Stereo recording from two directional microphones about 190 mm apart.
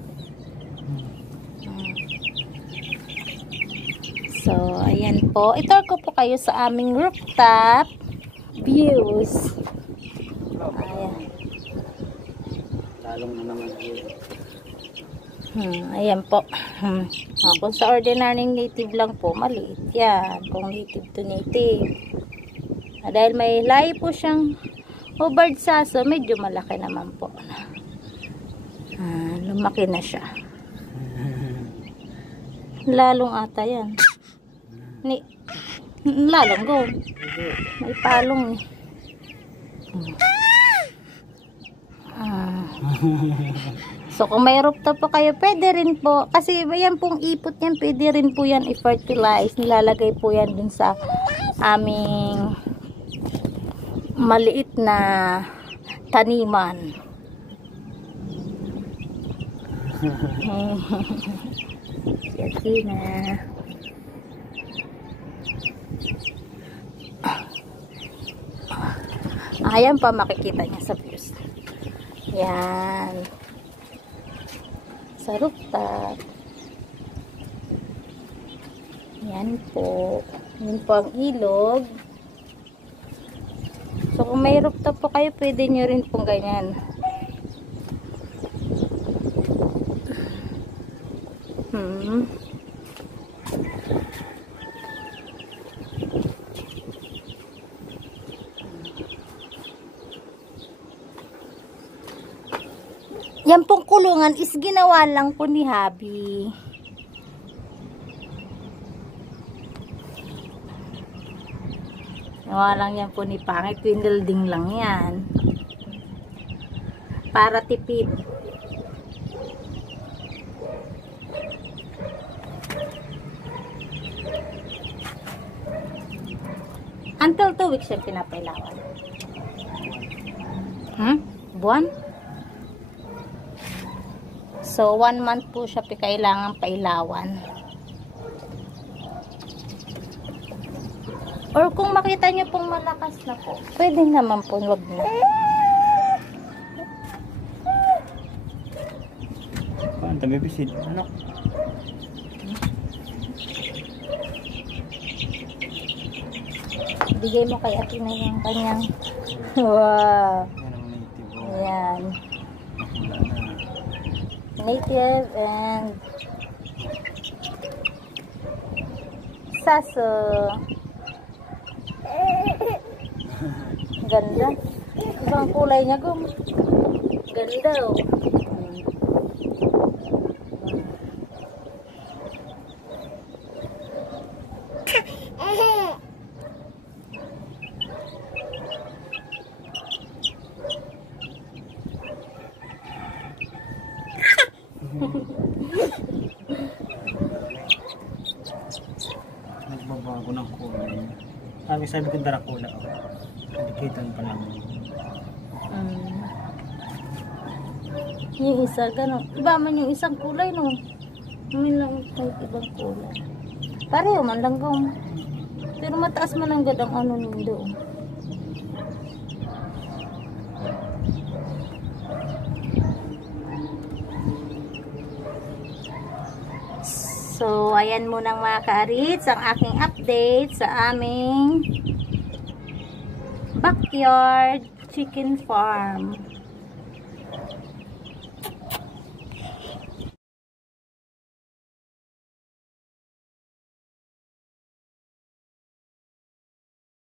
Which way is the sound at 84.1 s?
10° right (ahead or behind).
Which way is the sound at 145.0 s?
Centre (ahead or behind).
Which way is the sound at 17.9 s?
10° right (ahead or behind).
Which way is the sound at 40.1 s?
20° left (ahead or behind).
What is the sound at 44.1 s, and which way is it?
Speech, 20° right (ahead or behind).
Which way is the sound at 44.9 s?
15° right (ahead or behind).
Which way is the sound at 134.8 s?
Centre (ahead or behind).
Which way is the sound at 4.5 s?
10° left (ahead or behind).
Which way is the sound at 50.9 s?
20° left (ahead or behind).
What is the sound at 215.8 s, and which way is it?
Speech, 20° left (ahead or behind).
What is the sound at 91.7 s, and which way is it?
A woman's voice, 10° right (ahead or behind).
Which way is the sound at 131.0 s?
5° left (ahead or behind).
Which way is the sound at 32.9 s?
20° right (ahead or behind).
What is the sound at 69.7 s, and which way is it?
A woman's voice, 15° right (ahead or behind).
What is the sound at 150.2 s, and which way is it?
Speech, 40° right (ahead or behind).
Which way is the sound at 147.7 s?
20° left (ahead or behind).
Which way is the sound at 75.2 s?
20° right (ahead or behind).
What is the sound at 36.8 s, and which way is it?
Speech, 5° left (ahead or behind).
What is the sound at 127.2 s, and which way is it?
A woman's voice, centre (ahead or behind).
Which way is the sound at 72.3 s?
10° right (ahead or behind).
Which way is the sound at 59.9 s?
15° left (ahead or behind).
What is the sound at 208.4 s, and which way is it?
Speech, 25° left (ahead or behind).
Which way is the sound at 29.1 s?
Centre (ahead or behind).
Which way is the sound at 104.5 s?
10° right (ahead or behind).